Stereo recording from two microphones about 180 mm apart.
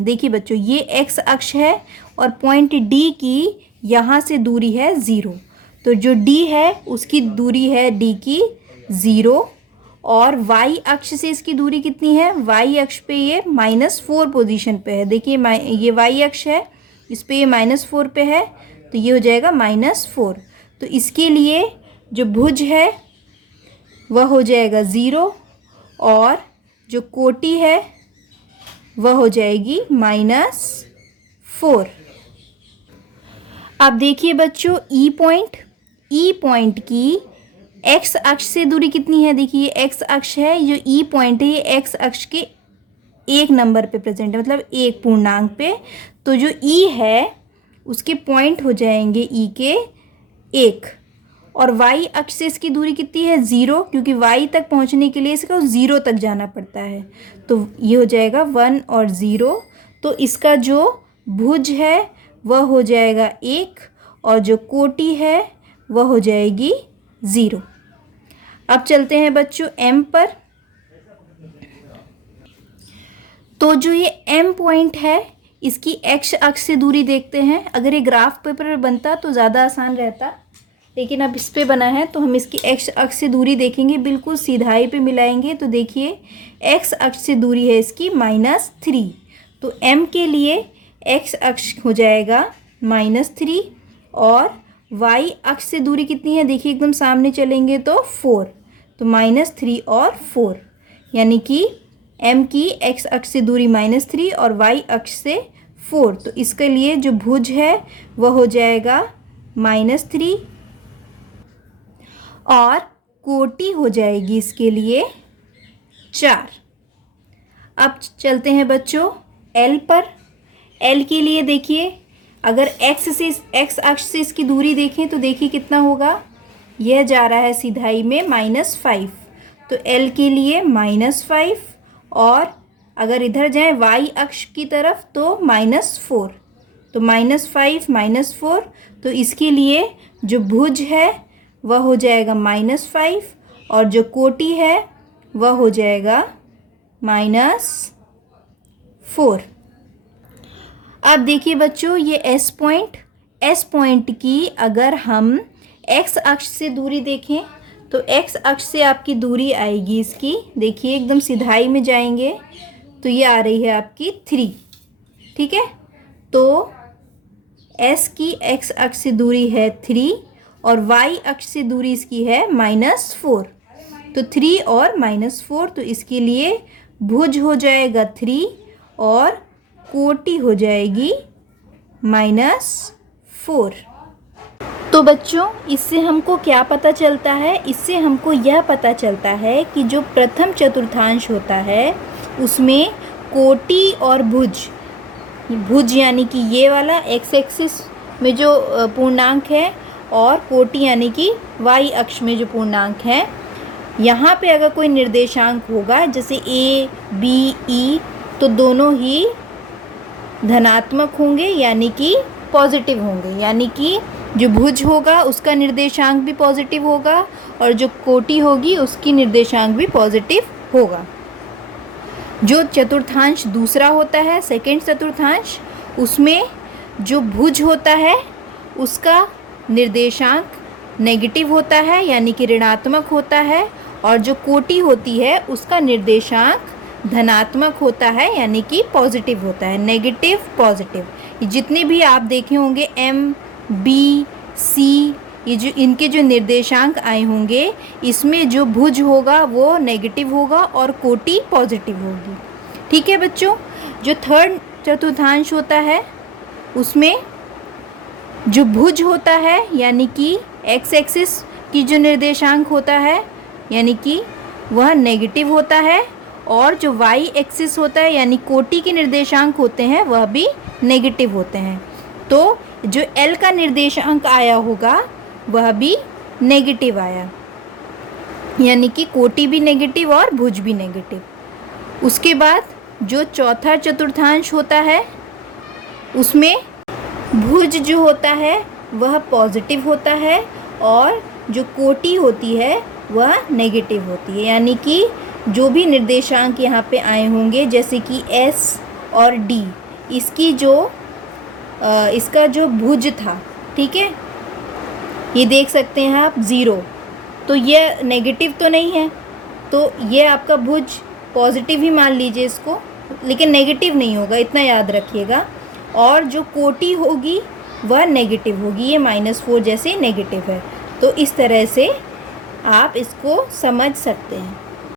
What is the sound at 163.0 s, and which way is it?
A woman's voice, 45° right (ahead or behind).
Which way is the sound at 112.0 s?
50° right (ahead or behind).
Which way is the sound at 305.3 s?
40° right (ahead or behind).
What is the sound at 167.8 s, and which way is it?
A woman's voice, 50° right (ahead or behind).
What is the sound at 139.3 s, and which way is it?
Speech, 40° right (ahead or behind).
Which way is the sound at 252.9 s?
50° right (ahead or behind).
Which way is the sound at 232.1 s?
50° right (ahead or behind).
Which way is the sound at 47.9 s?
50° right (ahead or behind).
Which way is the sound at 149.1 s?
50° right (ahead or behind).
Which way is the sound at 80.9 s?
35° right (ahead or behind).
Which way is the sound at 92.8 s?
45° right (ahead or behind).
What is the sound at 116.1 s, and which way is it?
A woman's voice, 50° right (ahead or behind).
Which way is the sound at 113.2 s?
55° right (ahead or behind).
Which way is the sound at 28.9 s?
50° right (ahead or behind).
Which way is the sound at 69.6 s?
50° right (ahead or behind).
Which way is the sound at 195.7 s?
40° right (ahead or behind).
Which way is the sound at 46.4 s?
45° right (ahead or behind).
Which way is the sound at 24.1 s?
50° right (ahead or behind).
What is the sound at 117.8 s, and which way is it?
A woman's voice, 55° right (ahead or behind).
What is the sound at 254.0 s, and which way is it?
Speech, 45° right (ahead or behind).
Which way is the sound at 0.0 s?
55° right (ahead or behind).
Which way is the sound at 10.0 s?
40° right (ahead or behind).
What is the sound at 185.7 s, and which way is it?
A woman's voice, 30° right (ahead or behind).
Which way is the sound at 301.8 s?
45° right (ahead or behind).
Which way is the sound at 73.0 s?
50° right (ahead or behind).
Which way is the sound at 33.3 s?
35° right (ahead or behind).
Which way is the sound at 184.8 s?
25° right (ahead or behind).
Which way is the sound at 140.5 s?
50° right (ahead or behind).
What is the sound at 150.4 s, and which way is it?
A woman's voice, 35° right (ahead or behind).